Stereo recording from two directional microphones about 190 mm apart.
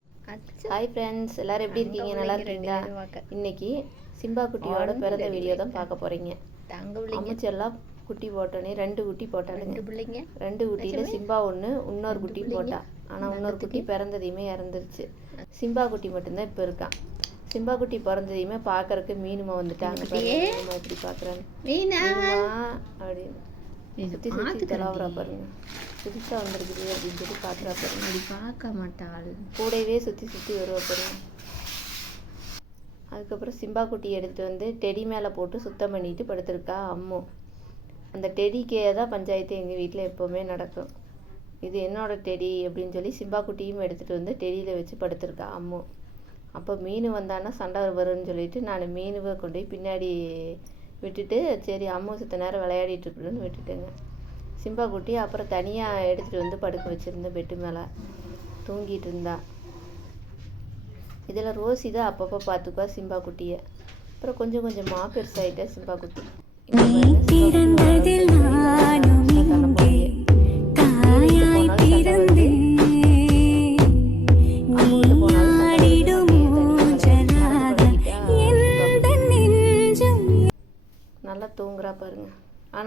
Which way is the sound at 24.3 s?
10° left (ahead or behind).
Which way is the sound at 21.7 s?
15° left (ahead or behind).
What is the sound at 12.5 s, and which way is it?
Speech, 15° left (ahead or behind).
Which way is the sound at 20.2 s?
10° left (ahead or behind).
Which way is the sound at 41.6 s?
5° right (ahead or behind).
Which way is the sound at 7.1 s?
5° right (ahead or behind).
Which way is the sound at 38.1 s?
5° right (ahead or behind).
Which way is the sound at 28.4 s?
15° left (ahead or behind).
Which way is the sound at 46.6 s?
5° right (ahead or behind).